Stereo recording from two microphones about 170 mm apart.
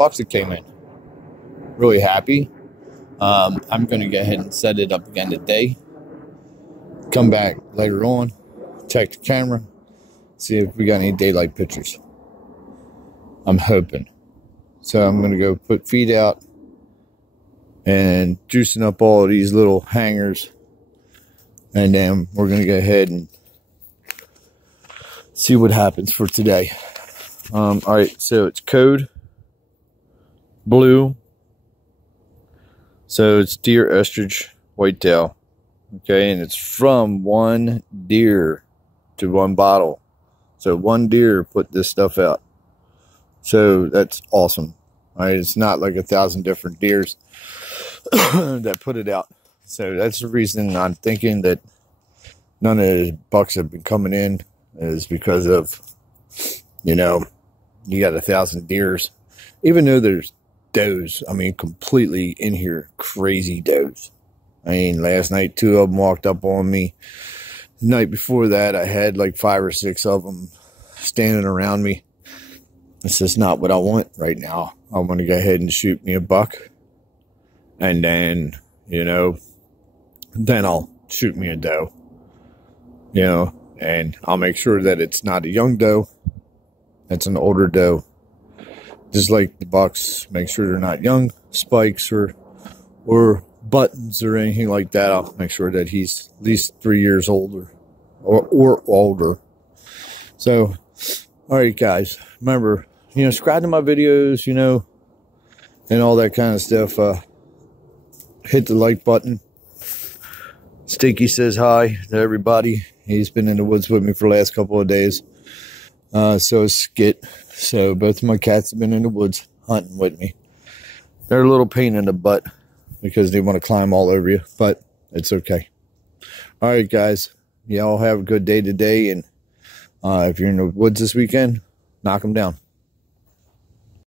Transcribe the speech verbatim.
bucks it came in. Really happy. Um, I'm going to go ahead and set it up again today. Come back later on, check the camera, see if we got any daylight pictures. I'm hoping. So I'm going to go put feed out and juicing up all of these little hangers. And then we're going to go ahead and see what happens for today. Um, all right, so it's code blue. So it's deer ostrich whitetail. Okay, and it's from one deer to one bottle. So one deer put this stuff out. So that's awesome. All right, it's not like a thousand different deers that put it out. So that's the reason I'm thinking that none of the bucks have been coming in, is because of, you know, you got a thousand deers. Even though there's does, I mean, completely in here, crazy does. I mean, last night, two of them walked up on me. The night before that, I had like five or six of them standing around me. It's just not what I want right now. I want to go ahead and shoot me a buck. And then, you know, then I'll shoot me a doe. You know, and I'll make sure that it's not a young doe. It's an older doe. Just like the bucks, make sure they're not young spikes or or buttons or anything like that. I'll make sure that he's at least three years older or, or older. So, all right, guys, remember, you know, subscribe to my videos, you know, and all that kind of stuff. Uh, hit the like button. Stinky says hi to everybody. He's been in the woods with me for the last couple of days. Uh, so is Skit. So both of my cats have been in the woods hunting with me. They're a little pain in the butt because they want to climb all over you, but it's okay. All right, guys. Y'all have a good day today. And uh, if you're in the woods this weekend, knock them down.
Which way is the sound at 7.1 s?
25° right (ahead or behind).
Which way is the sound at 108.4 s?
20° right (ahead or behind).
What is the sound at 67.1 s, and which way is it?
Speech, 15° right (ahead or behind).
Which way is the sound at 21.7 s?
25° right (ahead or behind).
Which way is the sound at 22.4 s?
25° right (ahead or behind).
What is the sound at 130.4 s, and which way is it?
Speech, 30° right (ahead or behind).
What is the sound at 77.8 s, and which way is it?
Speech, 15° right (ahead or behind).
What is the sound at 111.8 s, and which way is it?
Speech, 5° left (ahead or behind).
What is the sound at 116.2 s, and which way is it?
Speech, 20° right (ahead or behind).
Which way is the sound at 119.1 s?
40° right (ahead or behind).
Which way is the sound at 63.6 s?
30° right (ahead or behind).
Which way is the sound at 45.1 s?
15° right (ahead or behind).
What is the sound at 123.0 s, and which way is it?
Speech, 45° right (ahead or behind).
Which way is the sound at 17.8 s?
20° right (ahead or behind).